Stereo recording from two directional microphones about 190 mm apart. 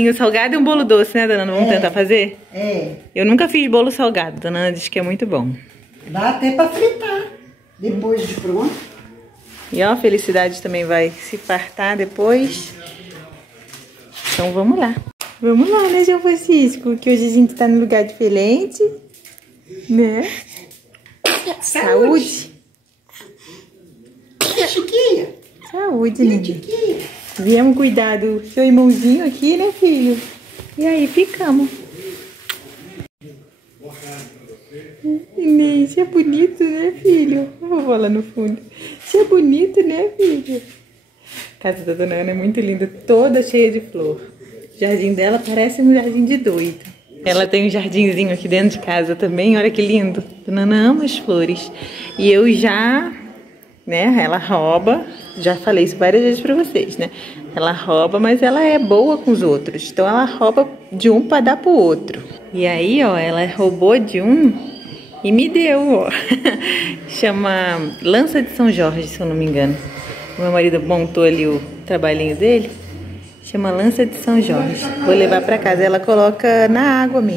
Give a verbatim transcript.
O salgado e um bolo doce, né, dona Ana? Vamos é, tentar fazer? É. Eu nunca fiz bolo salgado, dona Ana diz que é muito bom. Dá até pra fritar, depois de pronto. E ó, a Felicidade também vai se fartar depois. Então vamos lá. Vamos lá, né, João Francisco? Que hoje a gente tá num lugar diferente, né? Saúde. Saúde, Chiquinha. Saúde, né? Viemos cuidar do seu irmãozinho aqui, né, filho? E aí ficamos. Inês, é bonito, né, filho? Eu vou lá no fundo. Isso é bonito, né, filho? A casa da dona Ana é muito linda, toda cheia de flor. O jardim dela parece um jardim de doido. Ela tem um jardinzinho aqui dentro de casa também, olha que lindo. A dona Ana ama as flores. E eu já... né, ela rouba, já falei isso várias vezes pra vocês, né? Ela rouba, mas ela é boa com os outros. Então ela rouba de um pra dar pro outro. E aí, ó, ela roubou de um e me deu, ó. Chama Lança de São Jorge, se eu não me engano. O meu marido montou ali o trabalhinho dele. Chama Lança de São Jorge. Vou levar pra casa. Ela coloca na água mesmo.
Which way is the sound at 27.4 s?
20° right (ahead or behind).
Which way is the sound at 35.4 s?
20° right (ahead or behind).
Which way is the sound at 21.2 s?
10° right (ahead or behind).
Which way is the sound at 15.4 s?
20° right (ahead or behind).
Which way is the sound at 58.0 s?
5° left (ahead or behind).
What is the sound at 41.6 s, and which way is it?
Speech, 20° right (ahead or behind).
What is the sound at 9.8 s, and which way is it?
Speech, 5° left (ahead or behind).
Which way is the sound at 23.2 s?
5° left (ahead or behind).